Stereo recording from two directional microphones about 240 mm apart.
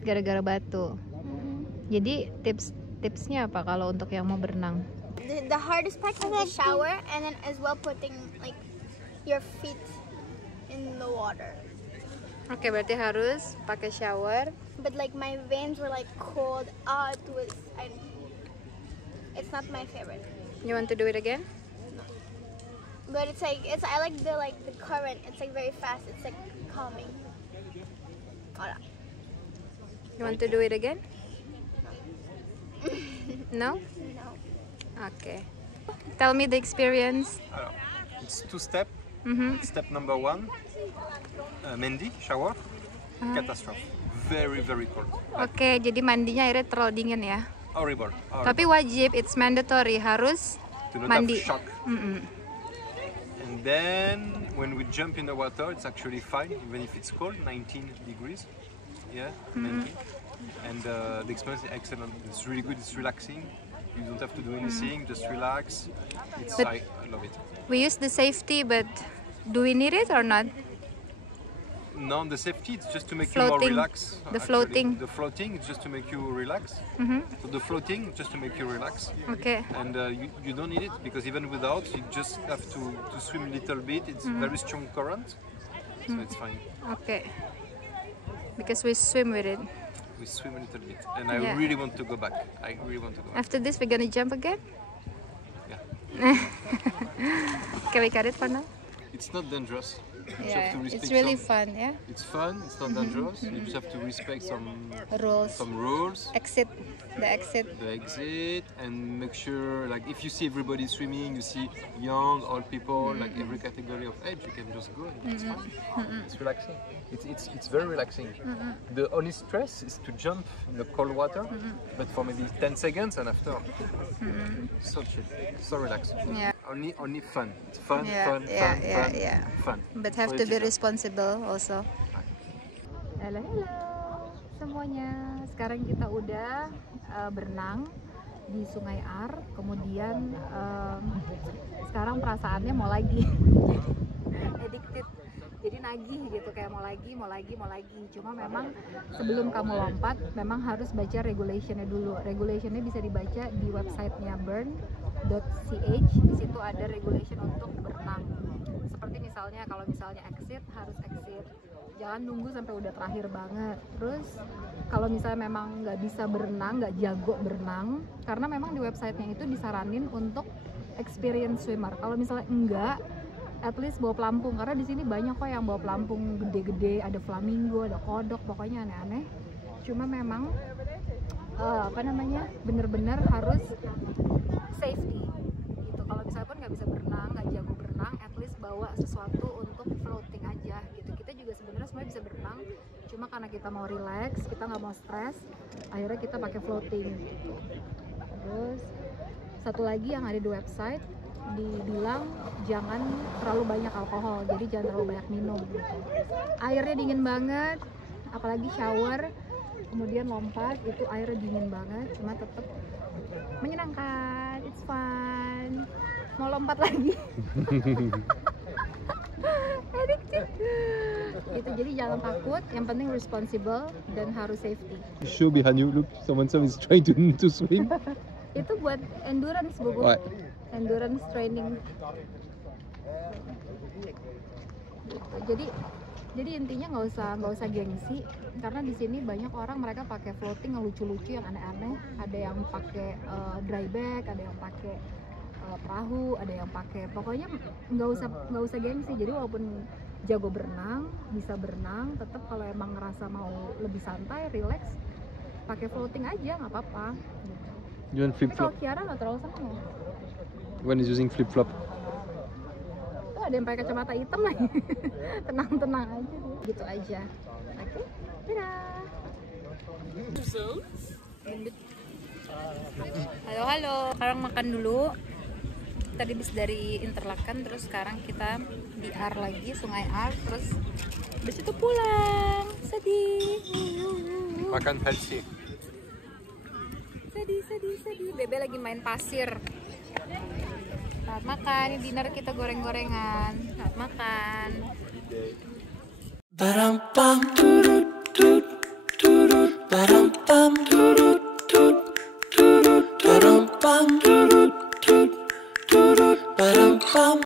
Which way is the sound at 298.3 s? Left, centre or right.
Centre.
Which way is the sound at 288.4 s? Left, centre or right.
Centre.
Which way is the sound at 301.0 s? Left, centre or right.
Centre.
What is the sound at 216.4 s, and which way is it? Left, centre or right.
A man's voice, centre.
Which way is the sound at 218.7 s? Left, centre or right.
Centre.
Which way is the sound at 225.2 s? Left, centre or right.
Centre.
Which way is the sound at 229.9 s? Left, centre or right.
Centre.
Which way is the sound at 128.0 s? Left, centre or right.
Centre.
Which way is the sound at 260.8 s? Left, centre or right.
Centre.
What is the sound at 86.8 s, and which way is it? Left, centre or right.
A woman's voice, centre.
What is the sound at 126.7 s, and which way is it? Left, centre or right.
A man's voice, centre.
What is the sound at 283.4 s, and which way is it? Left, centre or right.
Speech, right.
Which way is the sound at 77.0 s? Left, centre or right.
Centre.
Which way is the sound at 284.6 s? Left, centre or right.
Centre.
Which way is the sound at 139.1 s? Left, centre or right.
Centre.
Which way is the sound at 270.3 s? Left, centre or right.
Right.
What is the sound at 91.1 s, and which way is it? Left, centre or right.
Speech, centre.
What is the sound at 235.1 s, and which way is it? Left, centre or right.
Boat, centre.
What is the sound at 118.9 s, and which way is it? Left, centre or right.
Speech, centre.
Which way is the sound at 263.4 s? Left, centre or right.
Centre.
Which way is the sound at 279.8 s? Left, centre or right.
Centre.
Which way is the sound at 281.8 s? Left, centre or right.
Centre.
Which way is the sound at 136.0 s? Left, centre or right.
Centre.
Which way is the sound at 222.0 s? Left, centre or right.
Centre.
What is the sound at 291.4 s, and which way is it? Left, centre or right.
Speech, centre.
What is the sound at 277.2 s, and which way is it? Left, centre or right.
Speech, centre.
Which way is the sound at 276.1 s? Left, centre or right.
Centre.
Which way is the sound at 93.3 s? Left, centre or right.
Centre.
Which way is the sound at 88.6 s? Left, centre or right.
Centre.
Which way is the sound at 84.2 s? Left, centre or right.
Centre.